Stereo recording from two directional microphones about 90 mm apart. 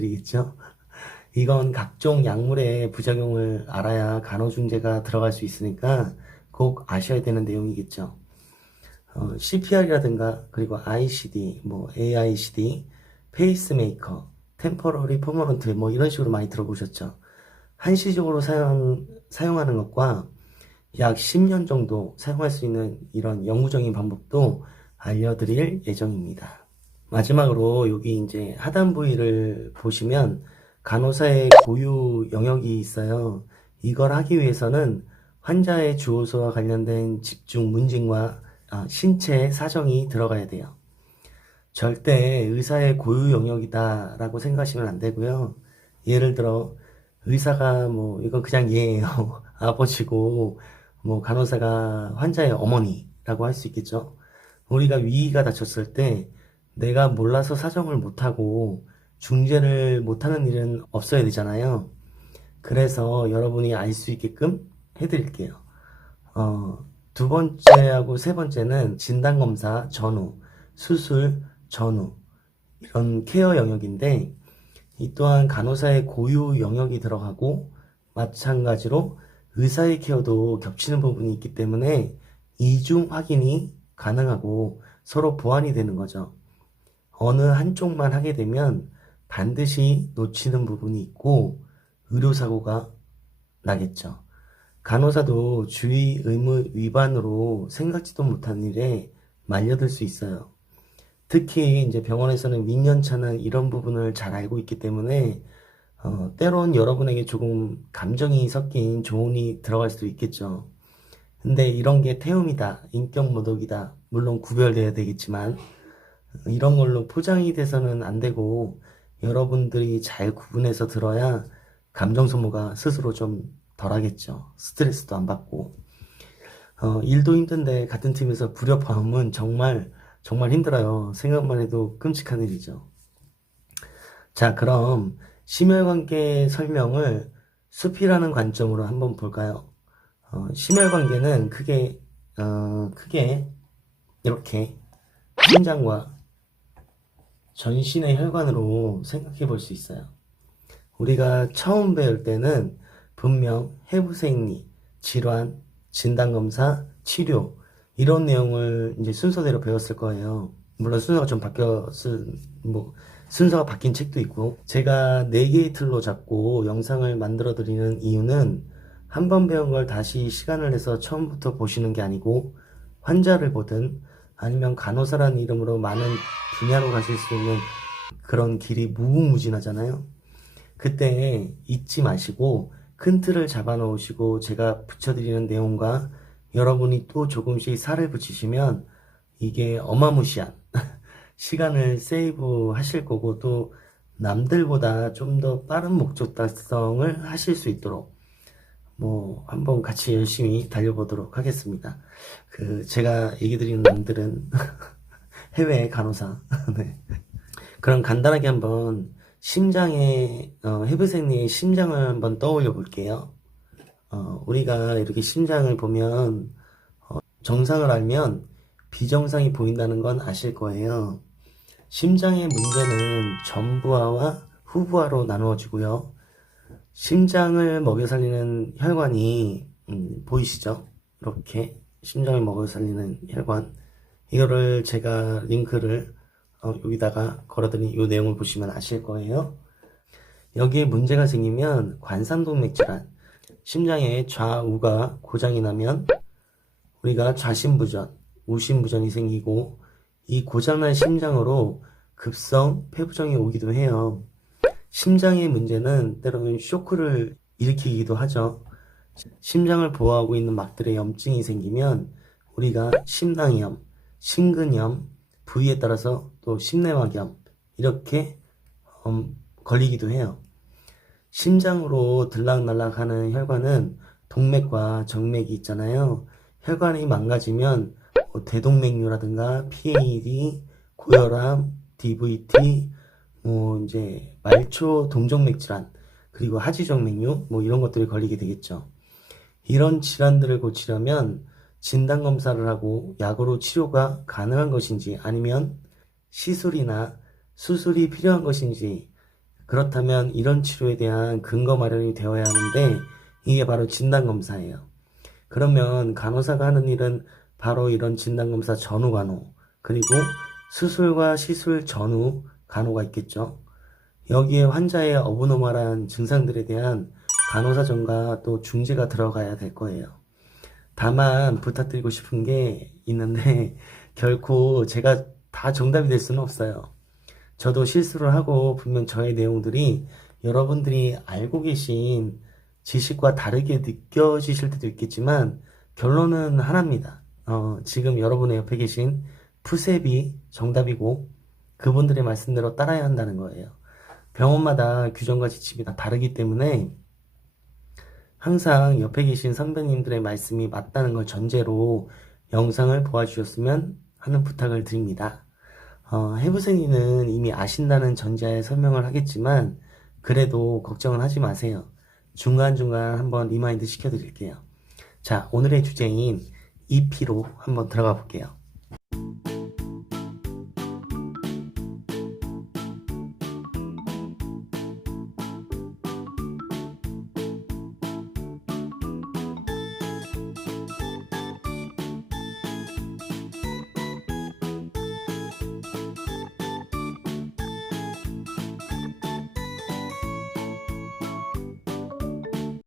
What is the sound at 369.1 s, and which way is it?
Music, centre (ahead or behind).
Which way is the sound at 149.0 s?
55° left (ahead or behind).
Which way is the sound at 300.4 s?
40° left (ahead or behind).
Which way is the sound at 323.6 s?
25° left (ahead or behind).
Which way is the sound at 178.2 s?
35° left (ahead or behind).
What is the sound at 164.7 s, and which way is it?
Speech, 25° left (ahead or behind).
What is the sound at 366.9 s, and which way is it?
Speech, 30° left (ahead or behind).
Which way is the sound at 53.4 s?
35° left (ahead or behind).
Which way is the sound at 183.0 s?
25° left (ahead or behind).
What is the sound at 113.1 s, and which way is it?
Speech, 45° left (ahead or behind).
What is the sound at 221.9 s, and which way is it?
Speech, 60° left (ahead or behind).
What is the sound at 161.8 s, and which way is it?
Speech, 35° left (ahead or behind).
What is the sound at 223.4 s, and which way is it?
Speech, 25° left (ahead or behind).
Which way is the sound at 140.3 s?
25° left (ahead or behind).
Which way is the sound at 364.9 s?
15° left (ahead or behind).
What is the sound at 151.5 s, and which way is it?
Speech, 35° left (ahead or behind).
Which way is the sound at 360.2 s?
35° left (ahead or behind).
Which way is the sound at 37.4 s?
35° left (ahead or behind).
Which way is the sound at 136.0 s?
20° left (ahead or behind).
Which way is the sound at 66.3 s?
30° left (ahead or behind).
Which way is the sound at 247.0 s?
35° left (ahead or behind).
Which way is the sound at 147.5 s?
65° left (ahead or behind).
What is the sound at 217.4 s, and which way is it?
Speech, 45° left (ahead or behind).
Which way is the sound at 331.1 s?
45° left (ahead or behind).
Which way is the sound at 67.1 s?
35° left (ahead or behind).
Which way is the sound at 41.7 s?
25° left (ahead or behind).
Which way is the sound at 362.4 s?
35° left (ahead or behind).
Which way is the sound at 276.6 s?
40° left (ahead or behind).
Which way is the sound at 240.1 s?
35° left (ahead or behind).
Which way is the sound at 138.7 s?
35° left (ahead or behind).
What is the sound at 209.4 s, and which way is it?
Speech, 35° left (ahead or behind).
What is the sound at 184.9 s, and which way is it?
Speech, 30° left (ahead or behind).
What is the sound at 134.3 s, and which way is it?
Speech, 25° left (ahead or behind).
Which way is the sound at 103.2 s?
15° left (ahead or behind).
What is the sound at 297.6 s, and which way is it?
Speech, 45° left (ahead or behind).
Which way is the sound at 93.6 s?
20° left (ahead or behind).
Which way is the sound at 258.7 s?
35° left (ahead or behind).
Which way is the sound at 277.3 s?
30° left (ahead or behind).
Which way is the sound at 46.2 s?
35° left (ahead or behind).